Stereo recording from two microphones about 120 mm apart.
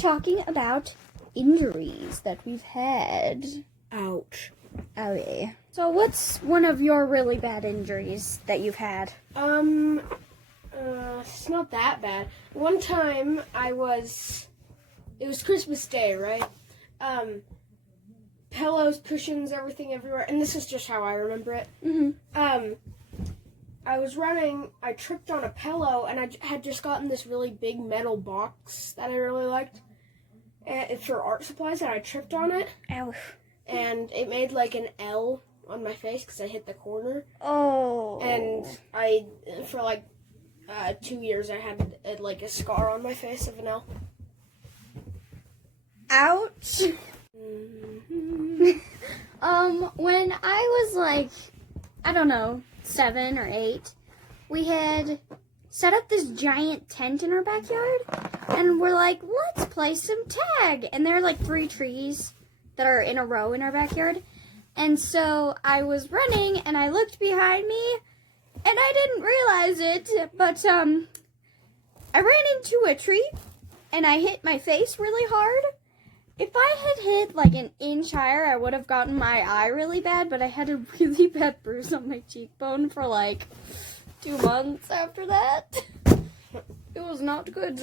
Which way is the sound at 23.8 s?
60° right (ahead or behind).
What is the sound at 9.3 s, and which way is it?
Speech, 65° right (ahead or behind).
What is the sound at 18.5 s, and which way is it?
A woman's voice, 60° right (ahead or behind).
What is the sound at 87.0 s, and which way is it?
Speech, 30° right (ahead or behind).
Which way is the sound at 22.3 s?
70° right (ahead or behind).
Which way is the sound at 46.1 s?
25° right (ahead or behind).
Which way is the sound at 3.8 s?
85° right.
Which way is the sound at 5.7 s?
40° right (ahead or behind).